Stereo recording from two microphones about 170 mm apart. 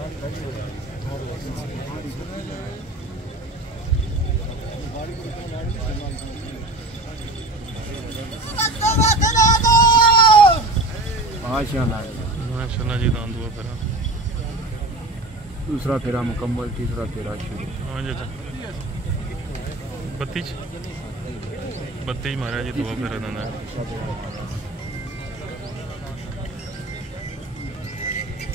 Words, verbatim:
माशाल्लाह माशाल्लाह जी दान दुआ फेरा दूसरा फेरा मुकम्मल तीसरा फेरा शुरू। हाँ जी बत्तीस बत्तीस महाराज जी दुआ फेरा दाना है।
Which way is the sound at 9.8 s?
30° left (ahead or behind).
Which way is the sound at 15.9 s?
Centre (ahead or behind).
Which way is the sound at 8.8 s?
40° left (ahead or behind).